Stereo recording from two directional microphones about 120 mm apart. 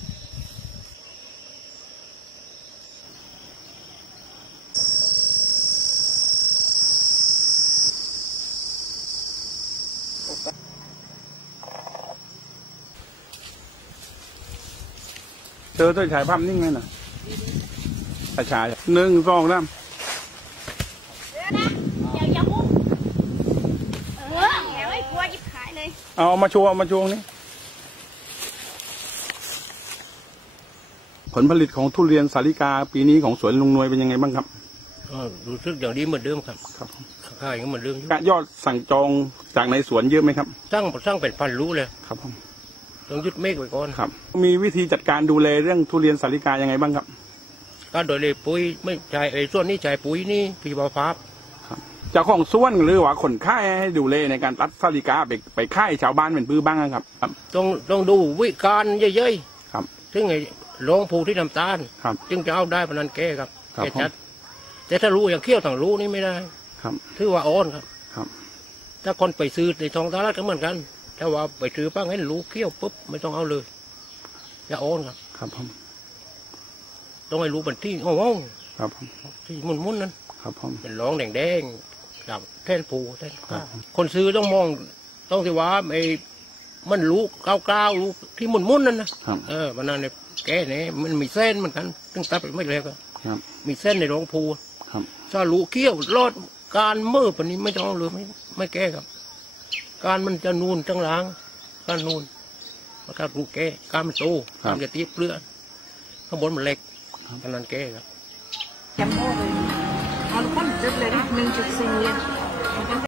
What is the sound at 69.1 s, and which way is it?
Speech, centre (ahead or behind).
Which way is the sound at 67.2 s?
Centre (ahead or behind).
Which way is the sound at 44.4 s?
20° right (ahead or behind).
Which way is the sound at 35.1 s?
Centre (ahead or behind).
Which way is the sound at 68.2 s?
15° right (ahead or behind).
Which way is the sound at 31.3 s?
Centre (ahead or behind).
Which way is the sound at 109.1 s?
20° right (ahead or behind).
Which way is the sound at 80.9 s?
Centre (ahead or behind).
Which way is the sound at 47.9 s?
Centre (ahead or behind).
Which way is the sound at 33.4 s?
15° right (ahead or behind).